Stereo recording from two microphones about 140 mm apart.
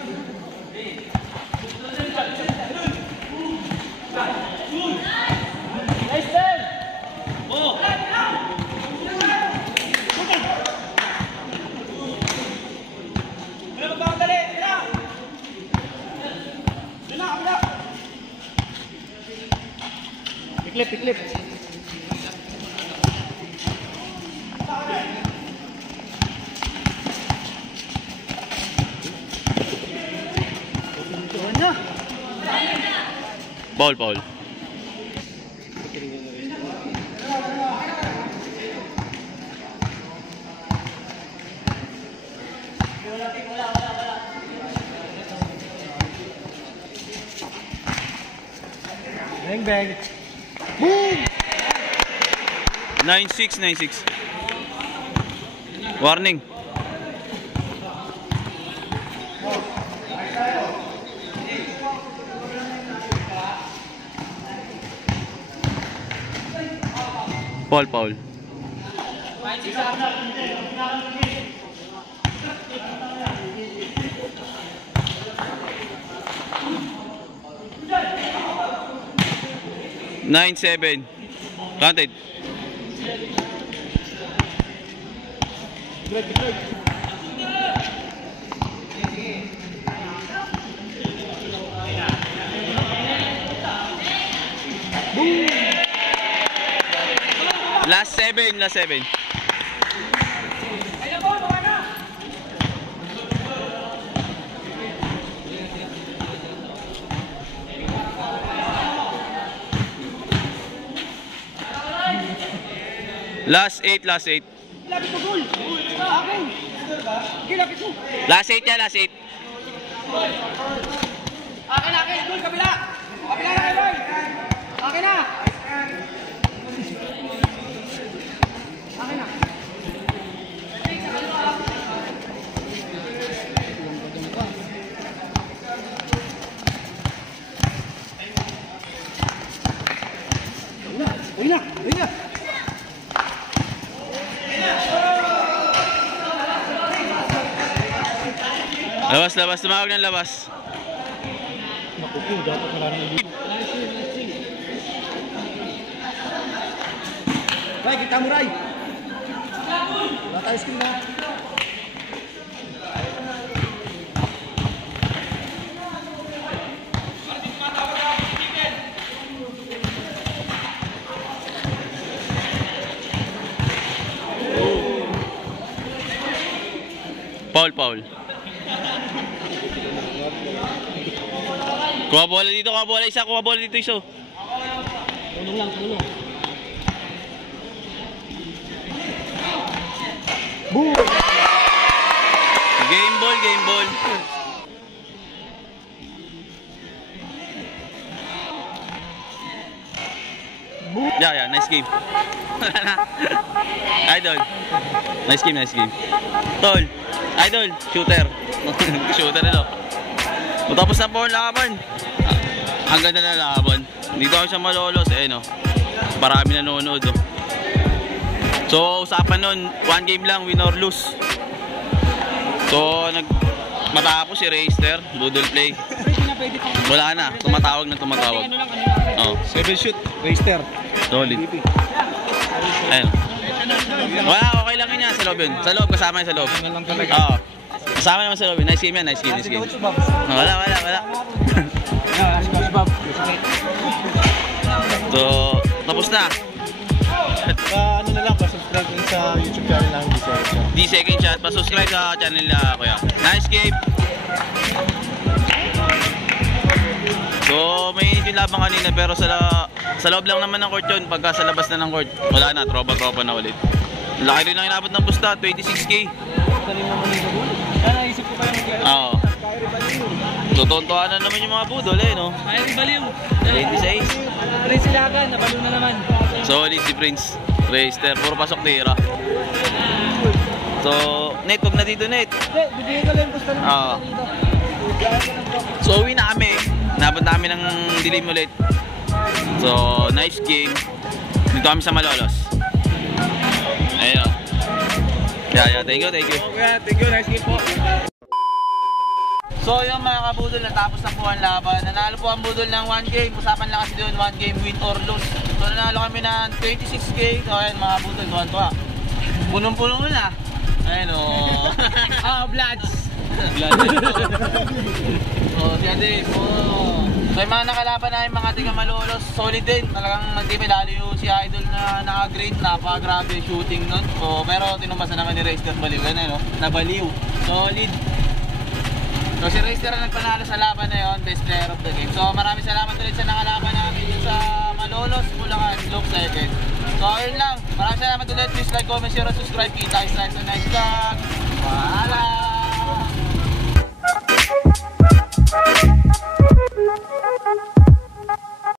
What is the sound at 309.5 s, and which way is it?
Speech, 65° right (ahead or behind).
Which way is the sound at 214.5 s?
5° right (ahead or behind).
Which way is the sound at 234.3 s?
30° right (ahead or behind).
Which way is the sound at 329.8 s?
Centre (ahead or behind).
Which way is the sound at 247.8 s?
45° right (ahead or behind).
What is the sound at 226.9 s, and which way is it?
Speech, 25° right (ahead or behind).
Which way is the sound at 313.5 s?
Centre (ahead or behind).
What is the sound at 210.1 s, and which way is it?
Music, centre (ahead or behind).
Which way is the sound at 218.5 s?
5° right (ahead or behind).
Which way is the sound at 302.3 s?
5° right (ahead or behind).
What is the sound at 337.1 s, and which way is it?
Speech, 5° right (ahead or behind).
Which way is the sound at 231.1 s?
20° right (ahead or behind).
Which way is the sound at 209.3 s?
10° right (ahead or behind).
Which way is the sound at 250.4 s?
5° right (ahead or behind).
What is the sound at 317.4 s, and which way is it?
Speech, centre (ahead or behind).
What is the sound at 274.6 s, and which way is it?
Speech, 65° right (ahead or behind).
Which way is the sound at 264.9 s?
15° right (ahead or behind).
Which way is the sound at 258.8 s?
20° right (ahead or behind).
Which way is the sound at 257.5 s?
15° right (ahead or behind).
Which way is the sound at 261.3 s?
20° right (ahead or behind).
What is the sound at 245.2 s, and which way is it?
Music, 15° right (ahead or behind).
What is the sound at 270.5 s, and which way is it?
Speech, 5° right (ahead or behind).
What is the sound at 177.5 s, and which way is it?
Speech, 5° right (ahead or behind).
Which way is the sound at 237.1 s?
30° right (ahead or behind).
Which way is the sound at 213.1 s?
25° right (ahead or behind).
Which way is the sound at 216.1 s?
15° right (ahead or behind).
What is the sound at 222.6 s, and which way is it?
Speech, 10° right (ahead or behind).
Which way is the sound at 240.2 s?
15° right (ahead or behind).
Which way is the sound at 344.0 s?
Centre (ahead or behind).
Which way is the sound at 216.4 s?
5° right (ahead or behind).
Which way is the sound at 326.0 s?
5° left (ahead or behind).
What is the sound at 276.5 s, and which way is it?
Speech, 10° right (ahead or behind).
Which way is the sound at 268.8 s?
10° right (ahead or behind).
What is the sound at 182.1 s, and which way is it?
A man's voice, 30° right (ahead or behind).